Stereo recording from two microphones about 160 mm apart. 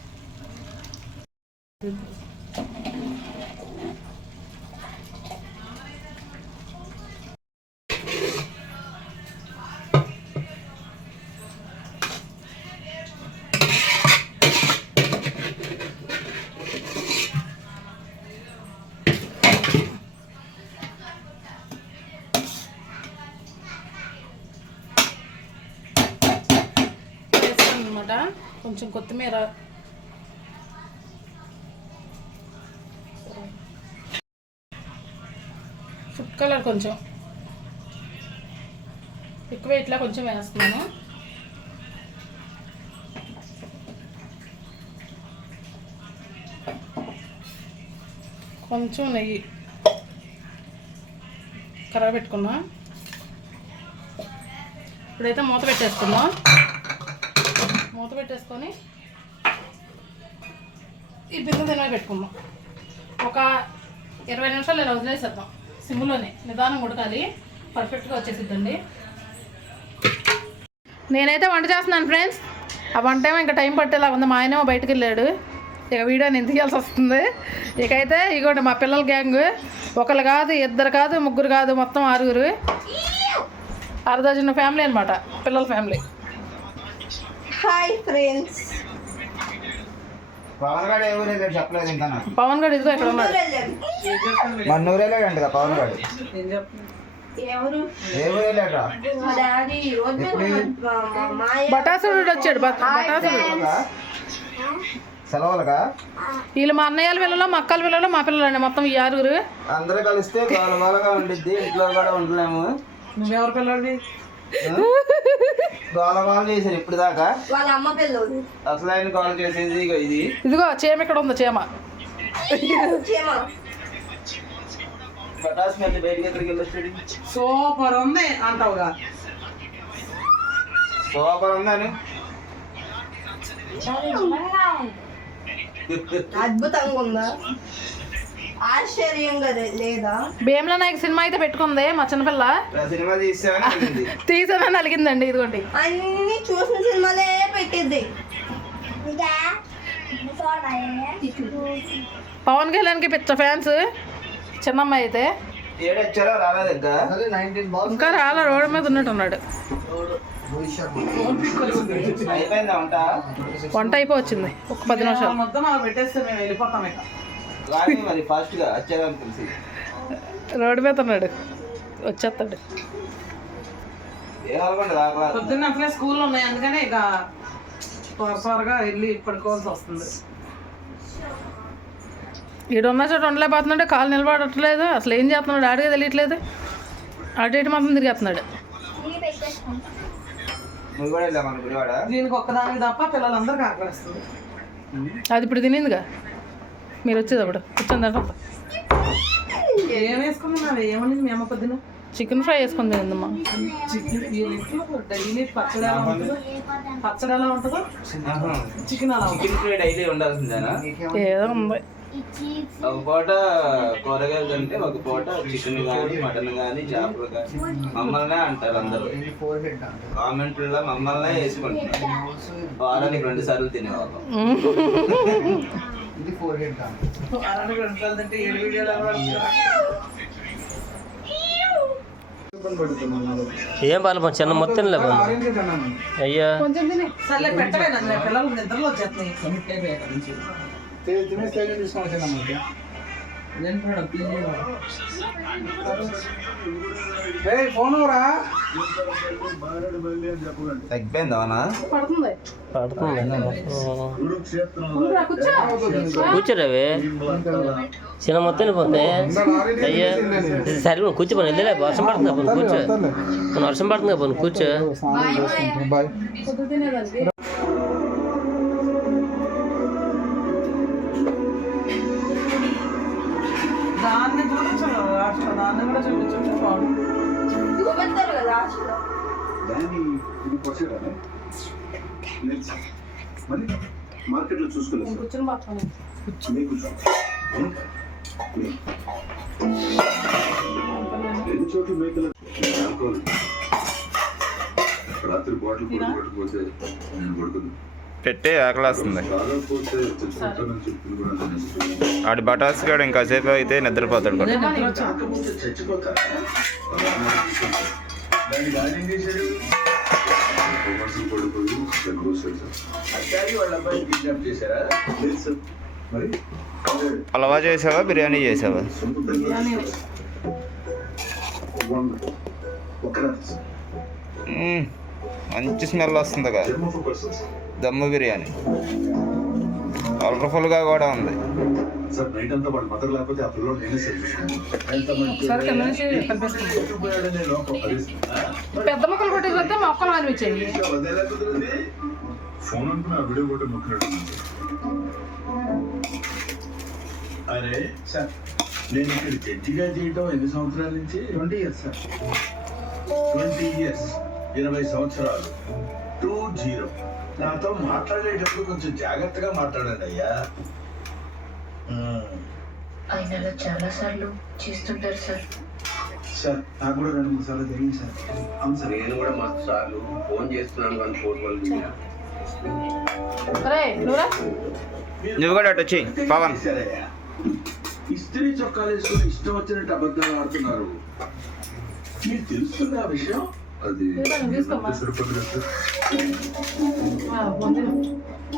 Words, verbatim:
కొంచెం కొత్తిమీర, food colour కొంచెం ఎక్కువ ఇట్లా కొంచెం వేస్తున్నాను. కొంచెం నెయ్యి కరగబెట్టుకున్నా. ఇప్పుడైతే మూత పెట్టేసుకుందాం. మూత పెట్టేసుకొని ఈ బిందె తినవి పెట్టుకుందాం. ఒక ఇరవై నిమిషాలు ఇలా వదిలేసేద్దాం. సిమ్లోనే నిదానం ఉడకాలి, పర్ఫెక్ట్గా వచ్చేసిద్దండి. నేనైతే వంట చేస్తున్నాను ఫ్రెండ్స్. ఆ వంట ఏమో ఇంకా టైం పట్టేలా ఉంది. మా ఆయనేమో బయటకు వెళ్ళాడు. ఇక వీడియో నేను తీయాల్సి వస్తుంది. ఇకైతే ఇగోండి మా పిల్లల గ్యాంగ్. ఒకరు కాదు, ఇద్దరు కాదు, ముగ్గురు కాదు, మొత్తం ఆరుగురు. అర్ధజన ఫ్యామిలీ అనమాట, పిల్లల ఫ్యామిలీ. Hi friends. పవన్ గారు ఏ ఊరే చెప్పలేదు ఇంకా. పవన్ గారు ఇదిగో ఇక్కడ ఉన్నాడు. మన్నూరేలే అంట పవన్ గారు. బటాసుడు వచ్చాడు. బటాసుడు సెలవులుగా వీళ్ళు మా అన్నయ్యల పిల్లలు, మా అక్కల పిల్లలు, మా పిల్లలు అండి, మొత్తం ఈ ఆరుగురు. అందరూ కలిస్తే గోలగోలగా ఉండిద్ది, ఇంట్లో కూడా ఉండలేము. నువ్వెవరి పిల్లడి గోలగోల చేశారు ఇప్పుడు దాకా. వాళ్ళ అమ్మ పిల్లలు అసలు ఆయన గోల చేసేది ఇది. ఇదిగో చీమ ఇక్కడ ఉంది. చీమ బటాస్ మళ్ళీ బయటికి ఎక్కడికి వెళ్ళొచ్చాడు. సూపర్ ఉంది అంటావుగా. సూపర్ ఉందని అద్భుతంగా ఉందా, ఆశ్చర్యంగా లేదా? భీమ్లా నాయక్ సినిమా అయితే పెట్టుకుంది మా చిన్నపిల్ల. సినిమా తీసానని అలిగిందండి. ఇదిగోండి అన్ని చూసిన సినిమాలే పెట్టింది. పవన్ కళ్యాణ్కి పిచ్చ ఫ్యాన్స్ చిన్నమ్మాయి అయితే. ఇంకా రాలా, రోడ్డు మీద ఉన్నట్టున్నాడు. వంట అయిపోవచ్చింది, ఒక పది నిమిషాలు రోడ్డు మీద ఉన్నాడు, వచ్చేస్తాడు. పొద్దున్న అసలే స్కూల్లో ఉన్నాయి, అందుకనే ఇక త్వర త్వరగా వెళ్ళి పడుకోవాల్సి వస్తుంది. ఈడున్న చోట ఉండలేకపోతున్నాడు, కాలు నిలబడట్లేదు. అసలు ఏం చేస్తున్నాడు ఆడిగా తెలియట్లేదు. అటు ఇటు మాత్రం తిరిగేస్తున్నాడు. దీనికి ఒక్కదానికి తప్ప పిల్లలందరూ కాకలేస్తుంది. అది ఇప్పుడు తినిందిగా. మీరు వచ్చేది అప్పుడు కూర్చొని ఏం వేసుకున్నాను ఏమని మీ అమ్మ పొద్దున చికెన్ ఫ్రై వేసుకుని తిందమ్మా డైలీ పచ్చడి ఎలా ఉంటుందో పచ్చడి ఎలా ఉంటుందో చికెన్ అలా చికెన్ ఫ్రై డైలీ ఉండాల్సిందేనా ఏదో ఉంది ఒక పూట కూరగాయలు తింటే ఒక పూట చికెన్ కానీ మటన్ కానీ చేపలు కానీ మమ్మల్నే అంటారు అందరూ కామెంట్లో మమ్మల్నే వేసుకుంటున్నారు వారానికి రెండు సార్లు తినేవాళ్ళం వారానికి రెండు సార్లు తింటే ఏడు వీడియోలు ఏం బాగా చిన్న మొత్తం లేవు అయ్యా తగ్గిపోయిందా కూర్చోరావే చిన్న మొత్తం పోతే అయ్యా సరే కూర్చోపోను వెళ్ళలే వర్షం పడుతుంది పోను కూర్చో వర్షం పడుతుంది పోను కూర్చో దాన్ని చూపించు దాన్ని కూడా చూపించు చూపెడతారు కదా మార్కెట్లో చూసుకోలేదు కూర్చొని కూర్చొని రెండు చోట్ల మేకలు రాత్రి బాటిల్ పడుకోకపోతే నేను పడుకున్నాను పెట్టే ఆకలేస్తుంది ఆడి బటాస్ గాడు ఇంకాసేపు అయితే నిద్రపోతాడు పలావా చేసావా బిర్యానీ చేసావా మంచి స్మెల్ వస్తుంది కదా దమ్ము బిర్యానీ కలర్ఫుల్గా కూడా ఉంది పెద్ద మొక్కలు కొట్టేసి మొక్కలు అనిపించాయి అరే సార్ నేను ఇక్కడ జడ్జిగా చేయటం ఎన్ని సంవత్సరాల నుంచి twenty years sir twenty years ఇరవై సంవత్సరాలు టూ జీరో నాతో మాట్లాడేటప్పుడు కొంచెం జాగ్రత్తగా మాట్లాడండి అయ్యా ఆయన చాలా సార్లు చేస్తుంటారు సార్ సార్ నాకు కూడా రెండు మూడు సార్లు జరిగింది సార్ అవును సార్ నేను కూడా మస్తు సార్లు ఫోన్ చేస్తున్నాను కానీ ఫోన్ వాళ్ళు నువ్వు కూడా అటు వచ్చి పవన్ ఇస్త్రీ చొక్కాలు వేసుకుని ఇష్టం వచ్చినట్టు అబద్ధాలు ఆడుతున్నారు మీకు తెలుస్తుంది ఆ విషయం అది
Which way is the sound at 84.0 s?
Centre (ahead or behind).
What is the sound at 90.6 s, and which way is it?
A man's voice, 25° left (ahead or behind).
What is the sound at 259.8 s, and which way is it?
A man's voice, 5° left (ahead or behind).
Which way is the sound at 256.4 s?
5° left (ahead or behind).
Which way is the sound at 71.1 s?
Centre (ahead or behind).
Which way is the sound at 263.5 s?
5° right (ahead or behind).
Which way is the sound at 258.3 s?
5° right (ahead or behind).